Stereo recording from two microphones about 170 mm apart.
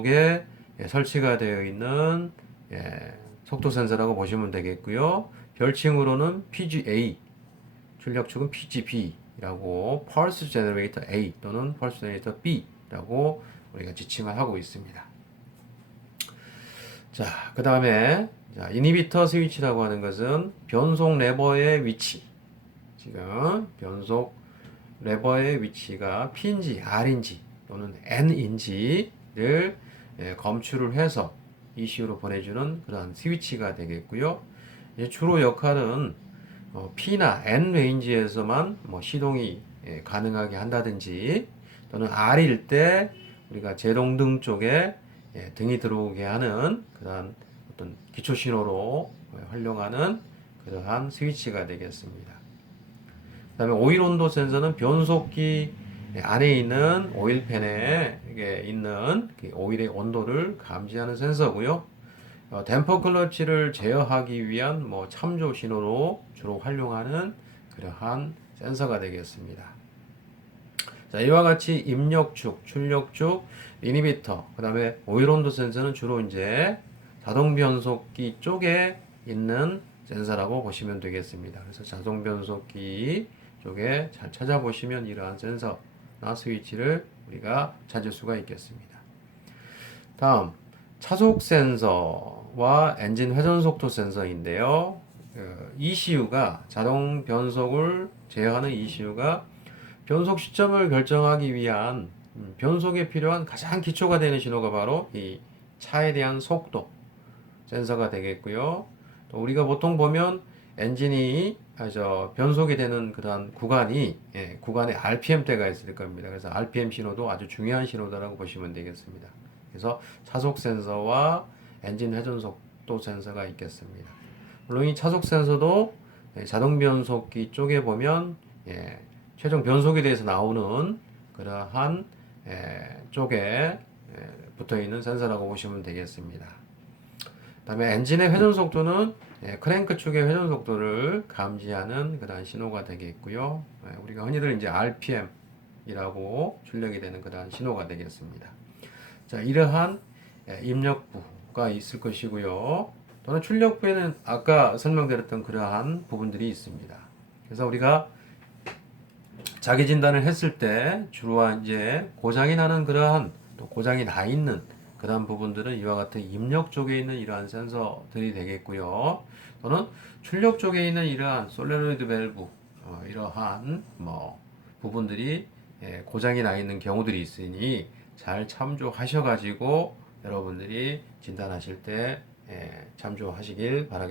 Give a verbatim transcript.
에 설치가 되어 있는 예, 속도 센서라고 보시면 되겠고요. 별칭으로는 피지에이, 출력축은 피지비라고 펄스 제너레이터 A 또는 펄스 제너레이터 B라고 우리가 지칭을 하고 있습니다. 자, 그 다음에 이니비터 스위치라고 하는 것은 변속 레버의 위치, 지금 변속 레버의 위치가 P인지 R인지 또는 N인지를 예, 검출을 해서 이씨유로 보내주는 그런 스위치가 되겠고요. 이제 주로 역할은 어, P나 N 레인지에서만 뭐 시동이 예, 가능하게 한다든지 또는 R일 때 우리가 제동등 쪽에 예, 등이 들어오게 하는 그러한 어떤 기초 신호로 활용하는 그러한 스위치가 되겠습니다. 그 다음에 오일 온도 센서는 변속기 안에 있는 오일팬에 있는 오일의 온도를 감지하는 센서고요. 어, 댐퍼 클러치를 제어하기 위한 뭐 참조 신호로 주로 활용하는 그러한 센서가 되겠습니다. 자, 이와 같이 입력축, 출력축, 이니비터, 그 다음에 오일 온도 센서는 주로 이제 자동 변속기 쪽에 있는 센서라고 보시면 되겠습니다. 그래서 자동 변속기 쪽에 잘 찾아보시면 이러한 센서 나 스위치를 우리가 찾을 수가 있겠습니다. 다음 차속 센서와 엔진 회전 속도 센서인데요. 그 이씨유가 자동 변속을 제어하는 이씨유가 변속 시점을 결정하기 위한 음, 변속에 필요한 가장 기초가 되는 신호가 바로 이 차에 대한 속도 센서가 되겠고요. 또 우리가 보통 보면 엔진이 아, 저 변속이 되는 그런 구간이 예, 구간에 알피엠대가 있을 겁니다. 그래서 알피엠 신호도 아주 중요한 신호다라고 보시면 되겠습니다. 그래서 차속 센서와 엔진 회전 속도 센서가 있겠습니다. 물론 이 차속 센서도 예, 자동 변속기 쪽에 보면 예, 최종 변속에 대해서 나오는 그러한 예, 쪽에 예, 붙어 있는 센서라고 보시면 되겠습니다. 그다음에 엔진의 회전 속도는 예, 크랭크 축의 회전 속도를 감지하는 그러한 신호가 되겠고요. 예, 우리가 흔히들 이제 알피엠이라고 출력이 되는 그러한 신호가 되겠습니다. 자, 이러한 예, 입력부가 있을 것이고요. 또는 출력부에는 아까 설명드렸던 그러한 부분들이 있습니다. 그래서 우리가 자기 진단을 했을 때 주로 이제 고장이 나는 그러한 또 고장이 나 있는 그다음 부분들은 이와 같은 입력 쪽에 있는 이러한 센서들이 되겠고요. 또는 출력 쪽에 있는 이러한 솔레노이드 밸브 어, 이러한 뭐 부분들이 예, 고장이 나 있는 경우들이 있으니 잘 참조하셔 가지고 여러분들이 진단하실 때 예, 참조하시길 바라겠습니다.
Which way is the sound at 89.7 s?
55° right (ahead or behind).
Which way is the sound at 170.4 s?
60° right (ahead or behind).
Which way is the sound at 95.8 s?
55° right (ahead or behind).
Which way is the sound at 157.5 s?
55° right (ahead or behind).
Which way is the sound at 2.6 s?
55° right (ahead or behind).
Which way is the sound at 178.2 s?
60° right (ahead or behind).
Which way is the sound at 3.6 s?
55° right (ahead or behind).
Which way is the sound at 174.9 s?
65° right (ahead or behind).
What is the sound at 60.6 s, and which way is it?
Speech, 50° right (ahead or behind).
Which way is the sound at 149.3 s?
55° right (ahead or behind).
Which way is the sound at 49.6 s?
55° right (ahead or behind).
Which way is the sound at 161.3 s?
55° right (ahead or behind).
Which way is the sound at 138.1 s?
50° right (ahead or behind).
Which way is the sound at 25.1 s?
55° right (ahead or behind).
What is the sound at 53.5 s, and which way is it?
Speech, 55° right (ahead or behind).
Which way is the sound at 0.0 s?
60° right (ahead or behind).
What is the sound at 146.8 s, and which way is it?
Speech, 55° right (ahead or behind).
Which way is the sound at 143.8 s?
60° right (ahead or behind).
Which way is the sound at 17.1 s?
55° right (ahead or behind).